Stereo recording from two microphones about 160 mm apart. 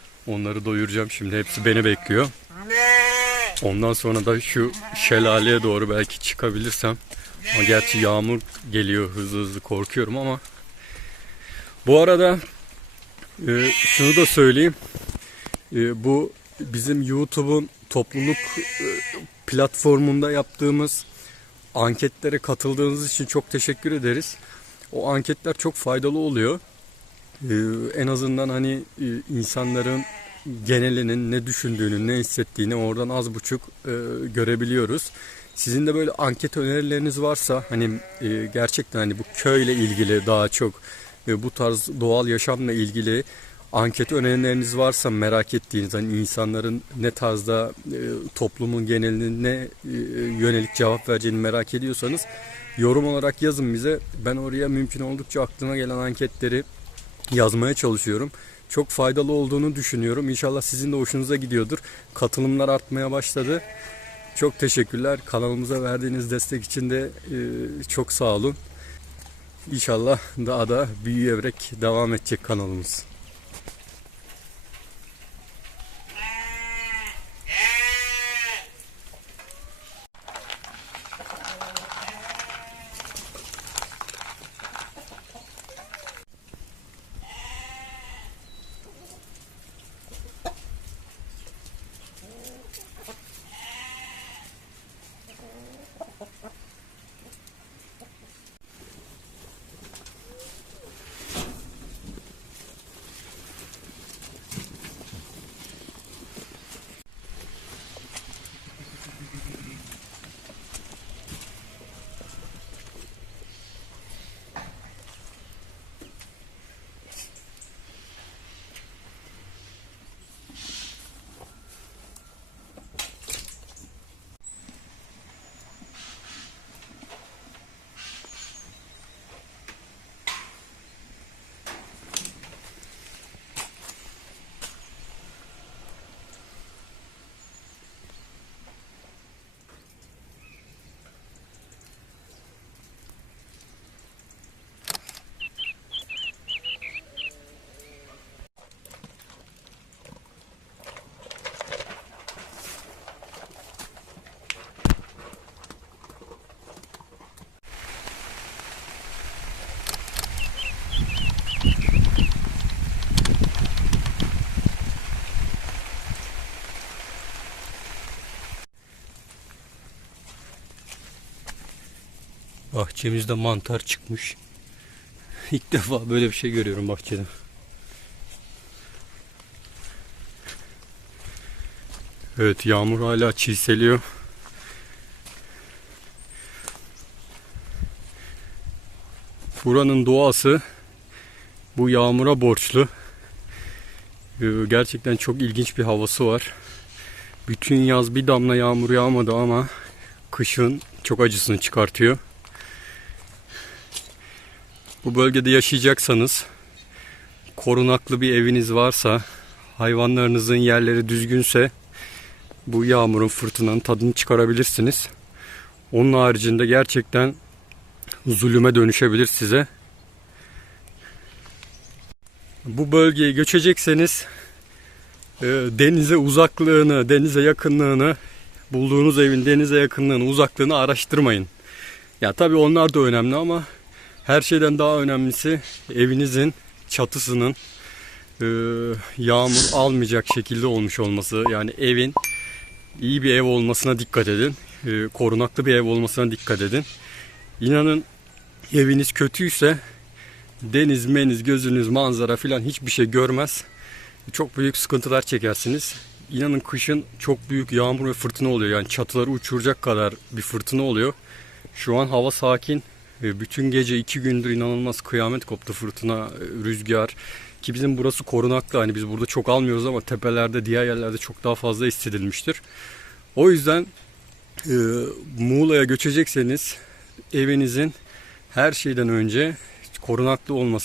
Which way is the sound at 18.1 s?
70° left (ahead or behind).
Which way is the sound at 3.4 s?
Centre (ahead or behind).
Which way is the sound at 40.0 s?
15° left (ahead or behind).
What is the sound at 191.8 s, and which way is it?
Speech, 10° left (ahead or behind).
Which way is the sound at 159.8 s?
Centre (ahead or behind).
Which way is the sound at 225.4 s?
Centre (ahead or behind).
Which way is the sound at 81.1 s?
30° left (ahead or behind).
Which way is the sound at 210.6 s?
5° left (ahead or behind).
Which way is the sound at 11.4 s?
Centre (ahead or behind).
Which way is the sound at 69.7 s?
15° left (ahead or behind).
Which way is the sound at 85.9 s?
25° left (ahead or behind).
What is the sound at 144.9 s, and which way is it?
Chirp, centre (ahead or behind).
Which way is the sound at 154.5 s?
5° right (ahead or behind).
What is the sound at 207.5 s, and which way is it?
Speech, 5° left (ahead or behind).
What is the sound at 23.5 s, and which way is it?
A man's voice, 10° left (ahead or behind).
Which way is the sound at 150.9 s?
15° left (ahead or behind).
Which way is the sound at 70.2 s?
15° left (ahead or behind).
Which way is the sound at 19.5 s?
10° left (ahead or behind).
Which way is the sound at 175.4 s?
Centre (ahead or behind).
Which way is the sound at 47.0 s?
15° left (ahead or behind).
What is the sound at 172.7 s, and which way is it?
Speech, centre (ahead or behind).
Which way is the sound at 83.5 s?
30° left (ahead or behind).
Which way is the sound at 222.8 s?
Centre (ahead or behind).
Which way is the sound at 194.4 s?
Centre (ahead or behind).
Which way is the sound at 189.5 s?
5° left (ahead or behind).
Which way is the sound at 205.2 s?
Centre (ahead or behind).